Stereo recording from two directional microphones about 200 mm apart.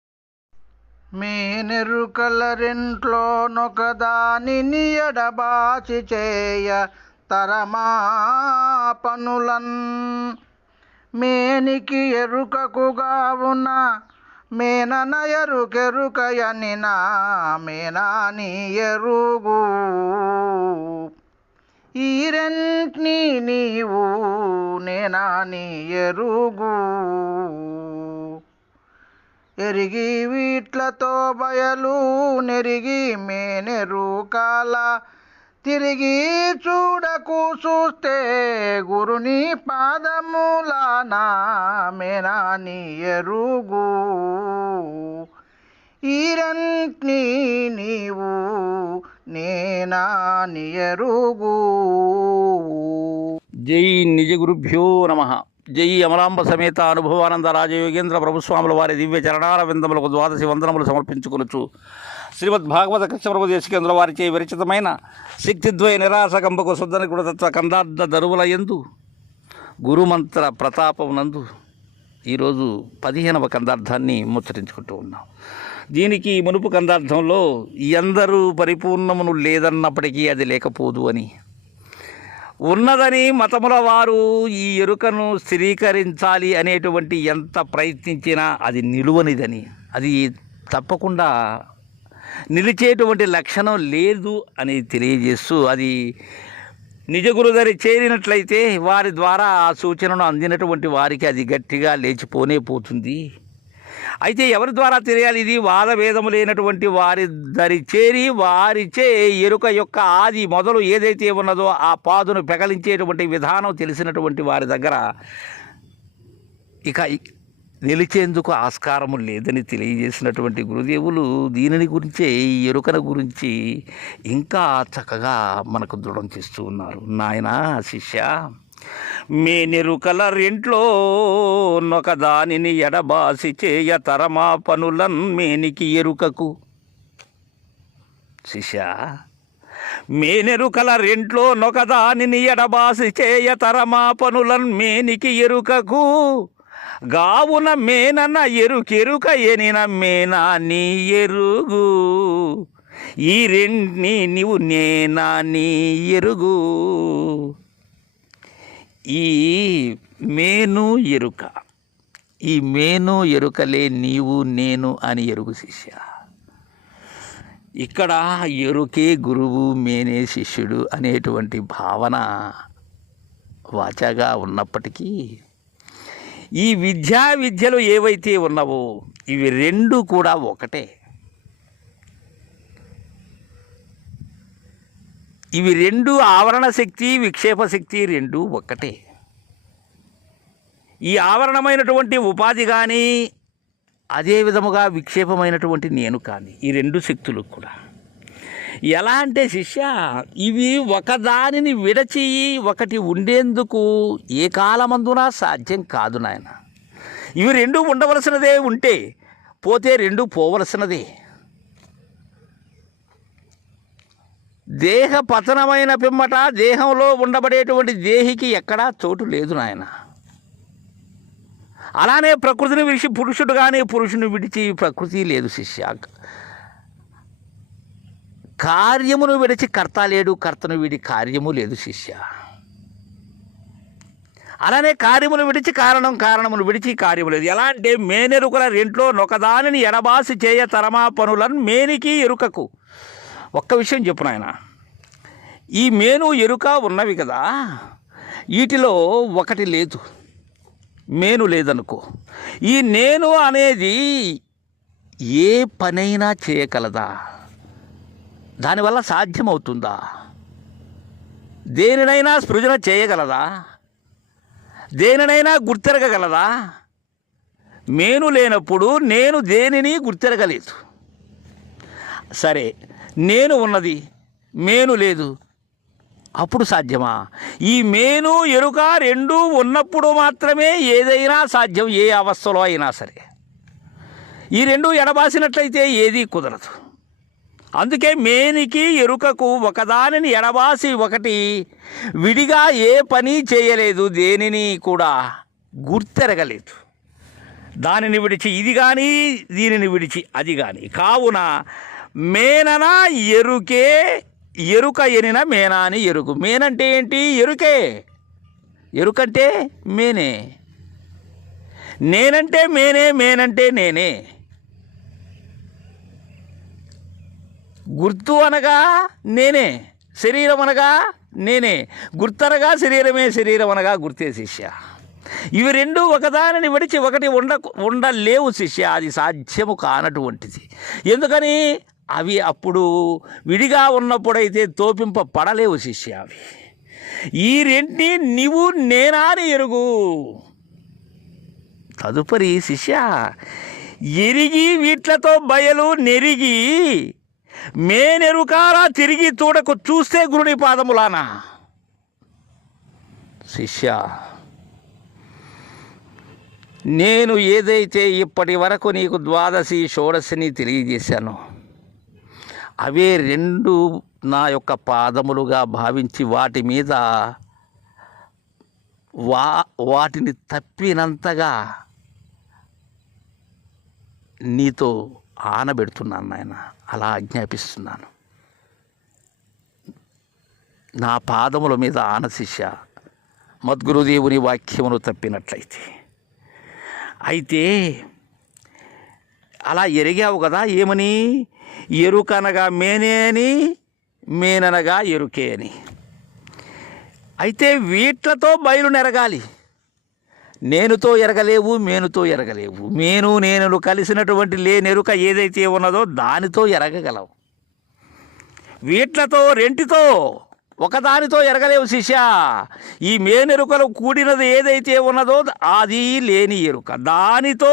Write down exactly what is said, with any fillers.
మేనెరుకలరింట్లో నొకదానిని ఎడబాచి చేయ తరమా పనులన్ మేనికి ఎరుకకుగా ఉన్న మేనన ఎరుకెరుకయనిన మేనాని ఎరుగు ఈ రెంట్ని నీవు నేనాని ఎరుగు ఎరిగి వీట్లతో బయలు నెరిగి మేనెరుకాల తిరిగి చూడకు చూస్తే గురుని పాదములాన మేనాని ఎరుగు ఈ రెంట్ని నీవు నేనాని ఎరుగు. జై నిజ గురుభ్యో నమః. జై అమలాంబ సమేత అనుభవానంద రాజయోగేంద్ర ప్రభుస్వాముల వారి దివ్య చరణాల విందములకు ద్వాదశి వందనములు సమర్పించుకొనుచు శ్రీమద్ భాగవత కృష్ణ ప్రభుదేశికేంద్ర వారిచే విరచితమైన శక్తిద్వయ నిరాసకంబకు శుద్ధ గుణతత్వ కందార్థ దరువుల యందు గురుమంత్ర ప్రతాపమునందు ఈరోజు పదిహేనవ కందార్థాన్ని ముచ్చరించుకుంటూ ఉన్నాం. దీనికి మునుపు కందార్థంలో ఎందరూ పరిపూర్ణమును లేదన్నప్పటికీ అది లేకపోదు అని, ఉన్నదని మతముల వారు ఈ ఎరుకను స్థిరీకరించాలి అనేటువంటి ఎంత ప్రయత్నించినా అది నిలువనిదని, అది తప్పకుండా నిలిచేటువంటి లక్షణం లేదు అని తెలియజేస్తూ, అది నిజగురుగారి చేరినట్లయితే వారి ద్వారా ఆ సూచనను అందినటువంటి వారికి అది గట్టిగా లేచిపోనే పోతుంది. అయితే ఎవరి ద్వారా తెలియాలి? ఇది వాదవేదము లేనటువంటి వారి దరి చేరి వారిచే ఎరుక యొక్క ఆది మొదలు ఏదైతే ఉన్నదో ఆ పాదును పెకలించేటువంటి విధానం తెలిసినటువంటి వారి దగ్గర ఇక నిలిచేందుకు ఆస్కారము లేదని తెలియజేసినటువంటి గురుదేవులు దీనిని గురించే ఈ ఎరుకల గురించి ఇంకా చక్కగా మనకు దృఢం చేస్తూ ఉన్నారు. నాయనా శిష్య, మేనెరుకల రెంట్లో నొకదానిని ఎడబాసి చేయ తరమా పనులన్ మేనికి ఎరుకకు. శిష్య, మేనెరుకల రెంట్లో నొకదానిని ఎడబాసి చేయ తరమా పనులన్ మేనికి ఎరుకకు గావున మేనన్న ఎరుకెరుక ఎనిన మేనా నీ ఎరుగు ఈ రెండ్ని నీవు నేనా నీ ఎరుగు. ఈ మేను ఎరుక, ఈ మేను ఎరుకలే నీవు నేను అని ఎరుగు శిష్య. ఇక్కడ ఎరుకే గురువు, మేనే శిష్యుడు అనేటువంటి భావన వాచగా ఉన్నప్పటికీ ఈ విద్యా విద్యలు ఏవైతే ఉన్నావో ఇవి రెండు కూడా ఒకటే. ఇవి రెండు ఆవరణ శక్తి, విక్షేప శక్తి రెండు ఒక్కటే. ఈ ఆవరణమైనటువంటి ఉపాధి కానీ అదే విధముగా విక్షేపమైనటువంటి నేను కానీ ఈ రెండు శక్తులు కూడా ఎలా అంటే శిష్య, ఇవి ఒకదానిని విడచి ఒకటి ఉండేందుకు ఏ కాలమందున సాధ్యం కాదు నాయన. ఇవి రెండు ఉండవలసినదే, ఉంటే పోతే రెండు పోవలసినదే. దేహ పతనమైన పిమ్మట దేహంలో ఉండబడేటువంటి దేహికి ఎక్కడా చోటు లేదు నాయన. అలానే ప్రకృతిని విడిచి పురుషుడు కానీ పురుషుని విడిచి ప్రకృతి లేదు శిష్య. కార్యమును విడిచి కర్త లేడు, కర్తను విడి కార్యము లేదు శిష్య. అలానే కార్యమును విడిచి కారణం, కారణమును విడిచి కార్యము లేదు. ఎలా అంటే మేనెరుకల రెంట్లో నొకదానిని ఎడబాసి చేయ తరమా పనులను మేనికి ఎరుకకు. ఒక్క విషయం చెప్పు నాయన, ఈ మేను ఎరుక ఉన్నవి కదా, వీటిలో ఒకటి లేదు, మేను లేదనుకో. ఈ నేను అనేది ఏ పనైనా చేయగలదా? దానివల్ల సాధ్యమవుతుందా? దేనినైనా సృజన చేయగలదా? దేనినైనా గుర్తెరగగలదా? మేను లేనప్పుడు నేను దేనిని గుర్తెరగలేదు. సరే, నేను ఉన్నది, మేను లేదు, అప్పుడు సాధ్యమా? ఈ మేను ఎరుక రెండూ ఉన్నప్పుడు మాత్రమే ఏదైనా సాధ్యం, ఏ అవస్థలో అయినా సరే. ఈ రెండు ఎడబాసినట్లయితే ఏదీ కుదరదు. అందుకే మేనికి ఎరుకకు ఒకదానిని ఎడబాసి ఒకటి విడిగా ఏ పని చేయలేదు, దేనిని కూడా గుర్తెరగలేదు. దానిని విడిచి ఇది కానీ, దీనిని విడిచి అది కానీ. కావున మేనన ఎరుకే ఎరుక ఎనిన మేనాని ఎరుకు. మేనంటే ఏంటి? ఎరుకే. ఎరుకంటే మేనే. నేనంటే మేనే, మేనంటే నేనే. గుర్తు అనగా నేనే, శరీరం అనగా నేనే. గుర్తనగా శరీరమే, శరీరం అనగా గుర్తే శిష్య. ఇవి రెండు ఒకదానిని విడిచి ఒకటి ఉండ ఉండలేవు శిష్య. అది సాధ్యము కానటువంటిది. ఎందుకని? అవి అప్పుడు విడిగా ఉన్నప్పుడైతే తోపింప పడలేవు శిష్య. అవి ఈ రెంటిని నీవు నేనాని ఎరుగు. తదుపరి శిష్య, ఎరిగి వీట్లతో బయలు నెరిగి మేనెరుకారా తిరిగి చూడకు చూస్తే గురుని పాదములానా. శిష్య, నేను ఏదైతే ఇప్పటి వరకు నీకు ద్వాదశి షోడశిని తెలియజేశానో అవే రెండు నా యొక్క పాదములుగా భావించి వాటి మీద వా వాటిని తప్పినంతగా నీతో ఆనబెడుతున్నాను నాయన. అలా ఆజ్ఞాపిస్తున్నాను. నా పాదముల మీద ఆన శిష్య, మద్గురుదేవుని వాక్యమును తప్పినట్లయితే. అయితే అలా ఎరిగావు కదా, ఏమని? ఎరుకనగా మేనే అని, మేననగా ఎరుకే అని. అయితే వీట్లతో బయలు నెరగాలి. నేనుతో ఎరగలేవు, మేనుతో ఎరగలేవు. మేను నేను కలిసినటువంటి లేనెరుక ఏదైతే ఉన్నదో దానితో ఎరగగలవు. వీట్లతో రెంటితో ఒకదానితో ఎరగలేవు శిష్య. ఈ మేనెరుకలు కూడినది ఏదైతే ఉన్నదో అది లేని ఎరుక. దానితో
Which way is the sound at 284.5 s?
30° left (ahead or behind).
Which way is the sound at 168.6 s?
40° left (ahead or behind).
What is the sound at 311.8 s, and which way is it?
Speech, 25° left (ahead or behind).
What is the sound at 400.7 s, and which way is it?
Speech, 25° left (ahead or behind).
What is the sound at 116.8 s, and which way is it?
Speech, 35° left (ahead or behind).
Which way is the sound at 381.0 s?
40° left (ahead or behind).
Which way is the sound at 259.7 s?
25° left (ahead or behind).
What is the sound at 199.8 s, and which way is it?
Speech, 65° left (ahead or behind).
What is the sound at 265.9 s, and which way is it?
Speech, 30° left (ahead or behind).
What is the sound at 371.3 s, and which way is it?
Speech, 25° left (ahead or behind).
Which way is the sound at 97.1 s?
45° left (ahead or behind).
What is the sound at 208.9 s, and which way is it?
A man's voice, 30° left (ahead or behind).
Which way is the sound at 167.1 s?
40° left (ahead or behind).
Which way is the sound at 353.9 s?
20° left (ahead or behind).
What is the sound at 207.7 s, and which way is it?
Speech, 45° left (ahead or behind).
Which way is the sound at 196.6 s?
45° left (ahead or behind).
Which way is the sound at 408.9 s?
45° left (ahead or behind).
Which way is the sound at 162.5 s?
40° left (ahead or behind).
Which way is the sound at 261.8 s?
25° left (ahead or behind).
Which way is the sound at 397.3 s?
35° left (ahead or behind).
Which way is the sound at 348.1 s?
35° left (ahead or behind).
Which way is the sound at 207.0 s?
40° left (ahead or behind).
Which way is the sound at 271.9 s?
30° left (ahead or behind).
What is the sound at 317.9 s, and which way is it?
Speech, 40° left (ahead or behind).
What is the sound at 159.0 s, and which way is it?
Speech, 25° left (ahead or behind).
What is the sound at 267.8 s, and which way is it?
Speech, 40° left (ahead or behind).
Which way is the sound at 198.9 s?
50° left (ahead or behind).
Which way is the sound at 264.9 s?
35° left (ahead or behind).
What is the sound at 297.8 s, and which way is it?
Speech, 35° left (ahead or behind).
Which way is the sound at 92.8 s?
45° left (ahead or behind).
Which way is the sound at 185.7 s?
45° left (ahead or behind).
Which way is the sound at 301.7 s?
40° left (ahead or behind).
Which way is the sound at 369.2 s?
35° left (ahead or behind).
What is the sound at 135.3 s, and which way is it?
Speech, 35° left (ahead or behind).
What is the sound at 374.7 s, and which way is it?
Speech, 40° left (ahead or behind).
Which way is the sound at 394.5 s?
30° left (ahead or behind).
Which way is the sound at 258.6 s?
30° left (ahead or behind).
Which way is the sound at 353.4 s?
35° left (ahead or behind).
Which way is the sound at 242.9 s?
25° left (ahead or behind).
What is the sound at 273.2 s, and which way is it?
Speech, 30° left (ahead or behind).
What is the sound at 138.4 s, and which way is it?
Speech, 35° left (ahead or behind).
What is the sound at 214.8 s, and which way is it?
A man's voice, 40° left (ahead or behind).